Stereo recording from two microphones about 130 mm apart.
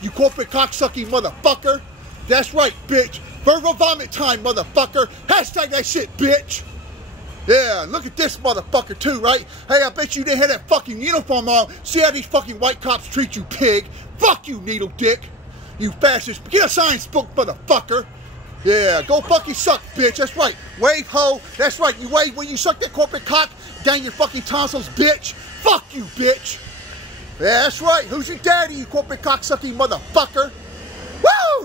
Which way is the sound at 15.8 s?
55° right (ahead or behind).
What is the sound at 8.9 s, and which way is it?
Speech, 55° right (ahead or behind).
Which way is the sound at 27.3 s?
30° right (ahead or behind).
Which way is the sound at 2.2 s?
60° right (ahead or behind).